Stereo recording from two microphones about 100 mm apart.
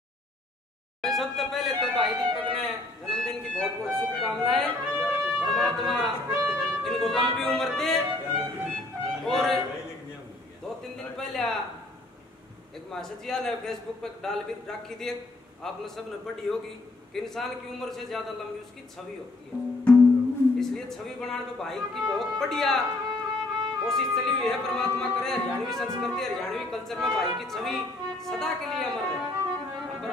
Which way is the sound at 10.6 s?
5° left (ahead or behind).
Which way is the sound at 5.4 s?
Centre (ahead or behind).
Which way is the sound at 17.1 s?
Centre (ahead or behind).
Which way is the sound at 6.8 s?
Centre (ahead or behind).